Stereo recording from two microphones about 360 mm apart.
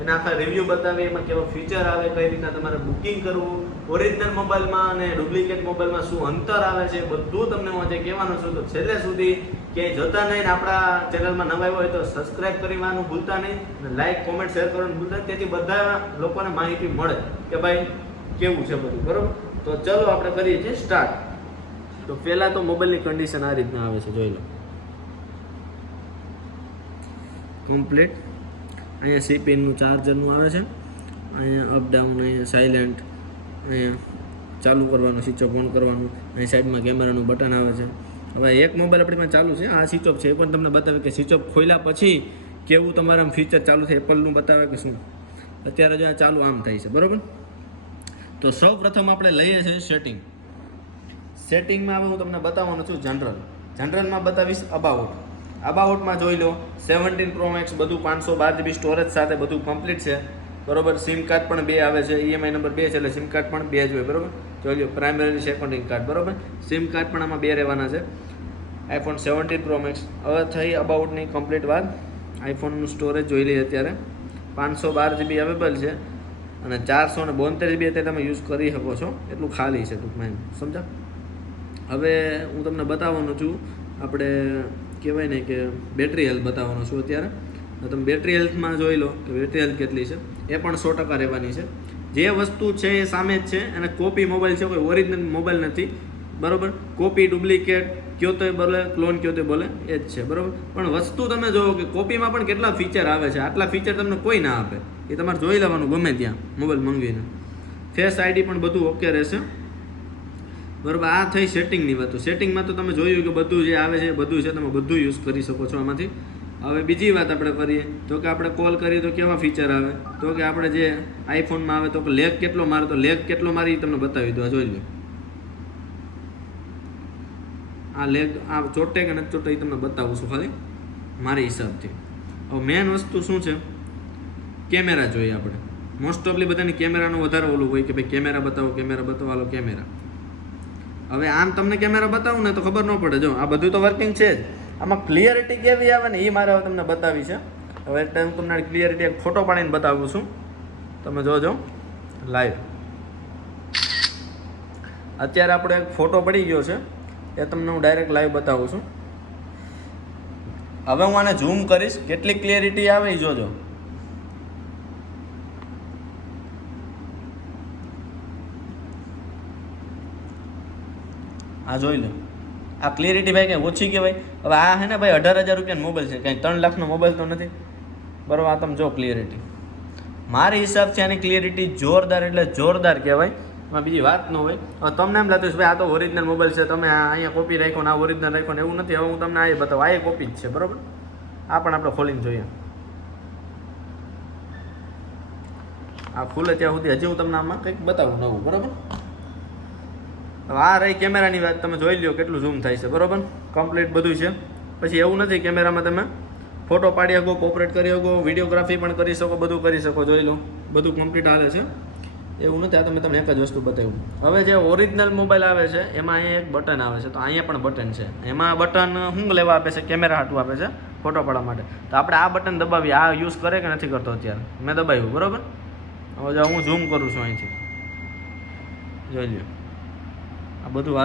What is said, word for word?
એના આખા રિવ્યૂ બતાવે, એમાં કેવા ફીચર આવે, કઈ રીતના તમારે બુકિંગ કરવું, ઓરિજિનલ મોબાઈલમાં અને ડુપ્લિકેટ મોબાઈલમાં શું અંતર આવે છે, બધું તમને હું આજે કહેવાનું છું. તો છેલ્લે સુધી ક્યાંય જતા નહીં. આપણા ચેનલમાં નવા હોય તો સબસ્ક્રાઇબ કરવાનું ભૂલતા નહીં, અને લાઈક કોમેન્ટ શેર કરવાનું ભૂલતા નહીં, તેથી બધા લોકોને માહિતી મળે કે ભાઈ કેવું છે બધું, બરોબર. તો ચલો આપણે કરીએ છીએ સ્ટાર્ટ. તો પહેલાં તો મોબાઈલની કન્ડિશન આ રીતના આવે છે, જોઈ લો. કમ્પ્લીટ અહીંયા સી પિનનું ચાર્જરનું આવે છે, અહીંયા અપ ડાઉન, અહીંયા સાયલેન્ટ, અહીંયા ચાલુ કરવાનું, સ્વિચ ઓફ ઓન કરવાનું, અહીં સાઈડમાં કેમેરાનું બટન આવે છે. હવે એક મોબાઈલ આપણીમાં ચાલુ છે, આ સ્વિચ ઓફ છે, એ પણ તમને બતાવે કે સ્વિચ ઓફ ખોલ્યા પછી કેવું તમારે ફીચર ચાલુ થાય, એપલનું બતાવે કે શું. અત્યારે જો આ ચાલુ આમ થાય છે, બરાબર. તો સૌ પ્રથમ આપણે લઈએ છીએ સેટિંગ. સેટિંગમાં હવે હું તમને બતાવવાનું છું જનરલ. જનરલમાં બતાવીશ અબાઉટ. અબાઉટમાં જોઈ લો સેવન્ટીન પ્રો મેક્સ બધું પાંચસો બાર જીબી સ્ટોરેજ સાથે બધું કમ્પ્લીટ છે, બરોબર. સિમ કાર્ડ પણ બે આવે છે, ઈએમઆઈ નંબર બે છે એટલે સિમ કાર્ડ પણ બે જ હોય, બરોબર. જોઈ લો પ્રાઇમરી સેકન્ડરી કાર્ડ, બરોબર. સિમ કાર્ડ પણ આમાં બે રહેવાના છે. IPhone seventeen pro max. હવે થઈ અબાઉટની કમ્પ્લીટ વાત. આઈફોનનું સ્ટોરેજ જોઈ લઈએ. અત્યારે પાંચસો બાર જીબી અવેલેબલ છે અને ચારસો ને બોતેર જીબી અત્યારે તમે યુઝ કરી શકો છો, એટલું ખાલી છે ટૂંકમાં, એમ સમજા. હવે હું તમને બતાવવાનું છું, આપણે કહેવાય ને કે બેટરી હેલ્થ બતાવવાનો છું અત્યારે. તમે બેટરી હેલ્થમાં જોઈ લો કે બેટરી હેલ્થ કેટલી છે, એ પણ સો ટકા રહેવાની છે. જે વસ્તુ છે એ સામે જ છે, અને કોપી મોબાઈલ છે, કોઈ ઓરિજિનલ મોબાઈલ નથી, બરાબર. કોપી ડુપ્લિકેટ કયો તો બોલે, ક્લોન કયો તો બોલે, એ જ છે, બરાબર. પણ વસ્તુ તમે જોવો કે કોપીમાં પણ કેટલા ફીચર આવે છે, આટલા ફીચર તમને કોઈ ના આપે, એ તમારે જોઈ લેવાનું ગમે ત્યાં મોબાઈલ મંગાવીને. ફેસ આઈડી પણ બધું ઓકે રહેશે, બરાબર. આ થઈ સેટિંગની વાત. સેટિંગમાં તો તમે જોયું કે બધું જે આવે છે બધું છે, તમે બધું યુઝ કરી શકો છો આમાંથી. હવે બીજી વાત આપણે કરીએ તો કે આપણે કોલ કરીએ તો કેવા ફીચર આવે, તો કે આપણે જે આઈફોનમાં આવે તો કે લેગ કેટલો મારે, તો લેગ કેટલો મારી તમને બતાવી દો. જોઈ લો આ લેગ, આ ચોટે કે નથી ચોટે એ તમને બતાવું છું ખાલી મારી હિસાબથી. હવે મેન વસ્તુ શું છે, કેમેરા જોઈએ આપણે. મોસ્ટ ઓફલી બધાની કેમેરાનો વધારે ઓલું હોય કે ભાઈ કેમેરા બતાવો, કેમેરા બતાવો, હાલો કેમેરા. હવે આમ તમને કેમેરા બતાવું ને તો ખબર ન પડે. જો આ બધું તો વર્કિંગ છે જ, આમાં ક્લિયરિટી કેવી આવે ને એ મારે હવે તમને બતાવી છે. હવે એટલે હું તમને ક્લિયરિટી એક ફોટો પાડીને બતાવું છું, તમે જોજો લાઈવ. અત્યારે આપણો એક ફોટો પડી ગયો છે, એ તમને હું ડાયરેક્ટ લાઈવ બતાવું છું. હવે હું આને ઝૂમ કરીશ, કેટલી ક્લિયરિટી આવે એ જોજો. આ જોઈ લો, આ ક્લિયરિટી ભાઈ કંઈ ઓછી કહેવાય. હવે આ છે ને ભાઈ અઢાર હજાર રૂપિયાનો મોબાઈલ છે, કંઈ ત્રણ લાખનો મોબાઈલ તો નથી, બરાબર. આ તમે જો ક્લિયરિટી, મારી હિસાબથી આની ક્લિયરિટી જોરદાર એટલે જોરદાર કહેવાય, એમાં બીજી વાત ન હોય. હવે તમને એમ લાગતું છે ભાઈ આ તો ઓરિજિનલ મોબાઈલ છે, તમે આ અહીંયા કોપી રાખો ને આ ઓરિજિનલ રાખો ને, એવું નથી. હવે હું તમને આ બતાવું, આ એ કોપી જ છે, બરાબર. આ પણ આપણે ખોલીને જોઈએ. આ ખુલે ત્યાં સુધી હજી હું તમને આમાં કંઈક બતાવું નવું, બરાબર. હવે આ રહી કેમેરાની વાત, તમે જોઈ લો કેટલું ઝૂમ થાય છે, બરાબર. કમ્પ્લીટ બધું છે. પછી એવું નથી, કેમેરામાં તમે ફોટો પાડી શકો, ઓપરેટ કરી શકો, વિડીયોગ્રાફી પણ કરી શકો, બધું કરી શકો. જોઈ લો બધું કમ્પ્લીટ હાલે છે, એવું નથી. આ તમે તમને એક જ વસ્તુ બતાવ્યું. હવે જે ઓરિજિનલ મોબાઈલ આવે છે એમાં અહીંયા એક બટન આવે છે, તો અહીંયા પણ બટન છે. એમાં બટન શું લેવા આપે છે, કેમેરા હાટું આપે છે, ફોટો પાડવા માટે. તો આપણે આ બટન દબાવીએ. આ યુઝ કરે કે નથી કરતો અત્યારે, મેં દબાવ્યું, બરાબર. હવે જો હું ઝૂમ કરું છું અહીંથી, જોઈ લો આ બધું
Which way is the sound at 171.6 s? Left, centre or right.
Centre.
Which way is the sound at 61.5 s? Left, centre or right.
Centre.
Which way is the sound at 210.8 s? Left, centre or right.
Right.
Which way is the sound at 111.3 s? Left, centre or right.
Centre.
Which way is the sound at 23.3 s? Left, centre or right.
Centre.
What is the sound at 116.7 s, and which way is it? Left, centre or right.
A man's voice, centre.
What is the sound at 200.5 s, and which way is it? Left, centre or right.
A man's voice, centre.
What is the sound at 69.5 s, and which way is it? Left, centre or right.
A man's voice, centre.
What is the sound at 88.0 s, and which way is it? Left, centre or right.
A man's voice, centre.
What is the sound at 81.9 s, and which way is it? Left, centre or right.
A man's voice, centre.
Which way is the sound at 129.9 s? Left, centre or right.
Centre.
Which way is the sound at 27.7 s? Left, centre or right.
Right.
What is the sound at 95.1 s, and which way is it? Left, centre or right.
A man's voice, centre.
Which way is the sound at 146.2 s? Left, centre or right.
Centre.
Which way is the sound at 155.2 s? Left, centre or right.
Centre.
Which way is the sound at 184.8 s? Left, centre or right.
Centre.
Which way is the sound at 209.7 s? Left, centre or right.
Centre.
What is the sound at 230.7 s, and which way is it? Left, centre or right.
Speech, centre.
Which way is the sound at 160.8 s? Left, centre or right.
Centre.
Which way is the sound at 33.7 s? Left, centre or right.
Right.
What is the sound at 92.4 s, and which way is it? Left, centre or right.
A man's voice, centre.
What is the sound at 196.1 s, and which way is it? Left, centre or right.
A man's voice, centre.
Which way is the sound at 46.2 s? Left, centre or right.
Right.